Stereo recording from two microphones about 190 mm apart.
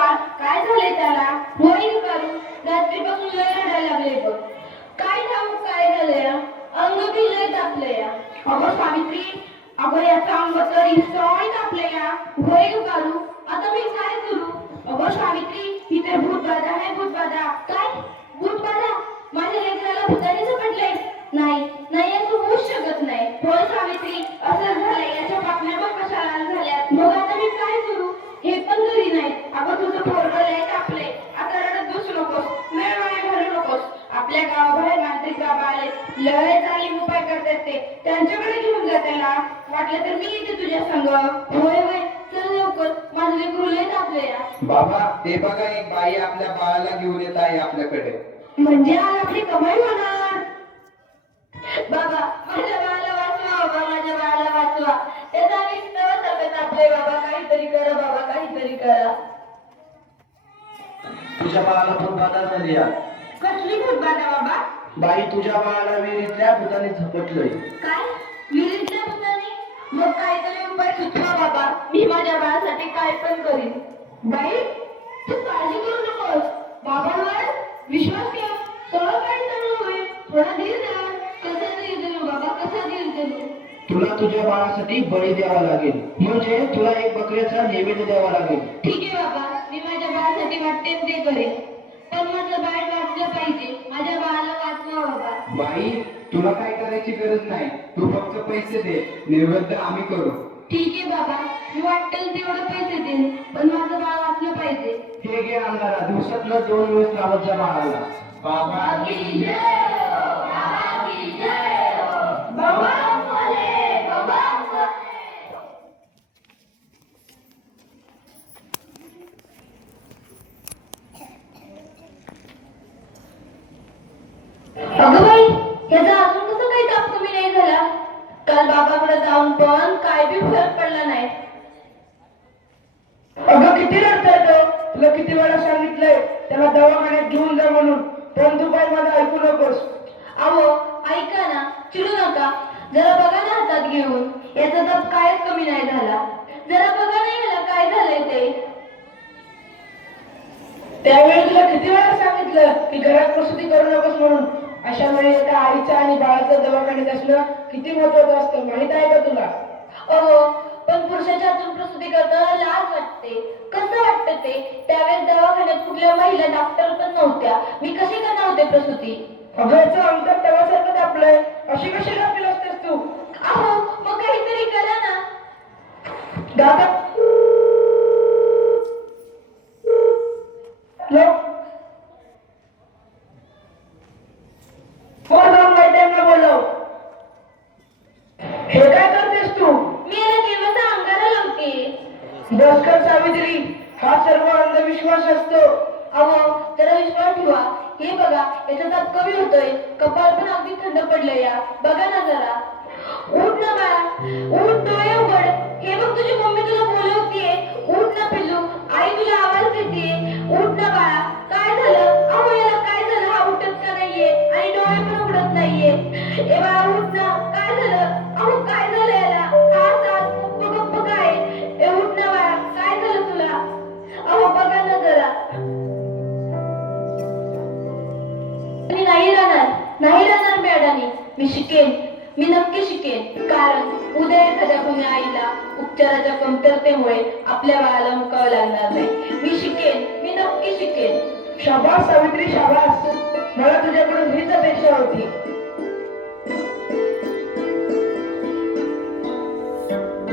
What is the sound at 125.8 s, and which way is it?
Child singing, 45° left (ahead or behind).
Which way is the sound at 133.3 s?
45° left (ahead or behind).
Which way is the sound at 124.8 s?
45° left (ahead or behind).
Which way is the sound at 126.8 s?
45° left (ahead or behind).